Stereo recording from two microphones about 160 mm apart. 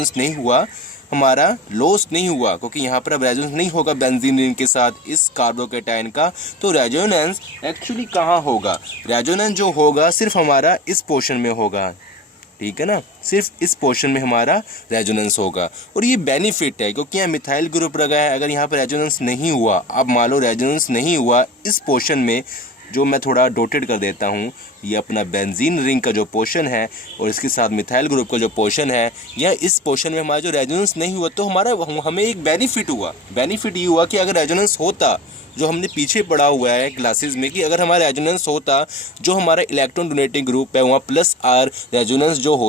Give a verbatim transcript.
नहीं हुआ, हमारा लॉस नहीं हुआ, क्योंकि यहाँ पर अब रेजोनेंस नहीं होगा बेंजीन रिंग के साथ इस कार्बोकेटाइन का। तो रेजोनेंस एक्चुअली कहाँ होगा? रेजोनेंस जो होगा सिर्फ हमारा इस पोर्शन में होगा, ठीक है ना, सिर्फ इस पोर्शन में हमारा रेजोनेंस होगा। और ये बेनिफिट है क्योंकि यहाँ मिथाइल ग्रुप लगा है। अगर यहाँ पर रेजोनेंस नहीं हुआ, अब मान लो रेजोनेंस नहीं हुआ इस पोर्शन में, जो मैं थोड़ा डॉटेड कर देता हूँ, ये अपना बेंजीन रिंग का जो पोर्शन है और इसके साथ मिथाइल ग्रुप का जो पोर्शन है, या इस पोर्शन में हमारा जो रेजोनेंस नहीं हुआ, तो हमारा हमें एक बेनिफिट हुआ। बेनिफिट ये हुआ कि अगर रेजोनेंस होता, जो हमने पीछे पढ़ा हुआ है क्लासेस में, कि अगर हमारा रेजोनेंस होता, जो हमारा इलेक्ट्रॉन डोनेटिंग ग्रुप है वहाँ प्लस आर रेजोनेंस जो हो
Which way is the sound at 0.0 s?
55° left (ahead or behind).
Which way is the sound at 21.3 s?
60° left (ahead or behind).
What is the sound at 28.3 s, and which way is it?
Speech, 45° left (ahead or behind).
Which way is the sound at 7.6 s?
15° left (ahead or behind).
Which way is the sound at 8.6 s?
35° left (ahead or behind).